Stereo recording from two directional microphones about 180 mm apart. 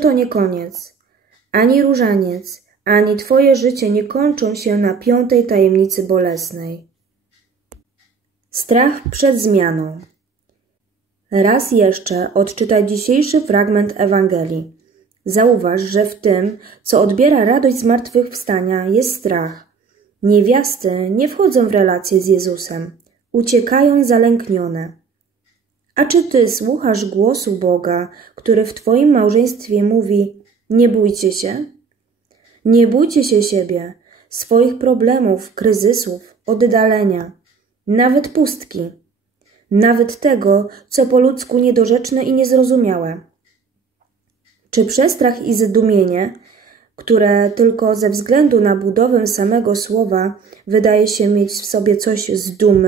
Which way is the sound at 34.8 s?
50° right (ahead or behind).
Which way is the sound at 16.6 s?
55° right (ahead or behind).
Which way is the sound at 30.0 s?
55° right (ahead or behind).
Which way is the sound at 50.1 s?
40° right (ahead or behind).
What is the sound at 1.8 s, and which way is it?
A woman's voice, 60° right (ahead or behind).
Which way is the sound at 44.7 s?
60° right (ahead or behind).